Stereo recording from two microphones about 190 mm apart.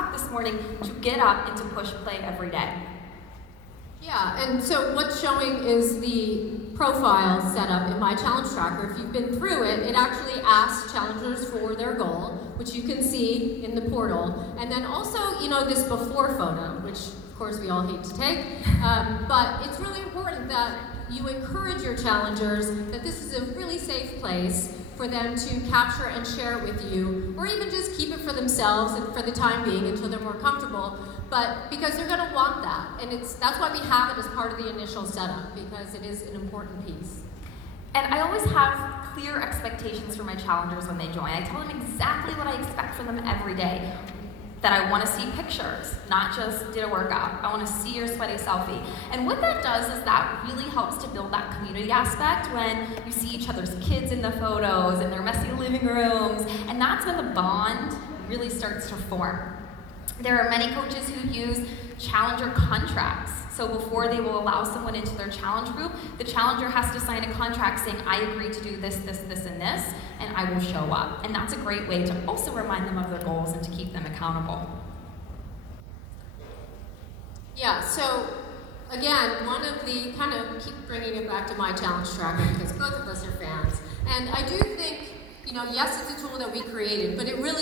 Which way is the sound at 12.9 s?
35° left (ahead or behind).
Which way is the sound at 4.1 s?
35° left (ahead or behind).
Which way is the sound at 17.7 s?
35° left (ahead or behind).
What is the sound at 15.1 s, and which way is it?
A woman's voice, 35° left (ahead or behind).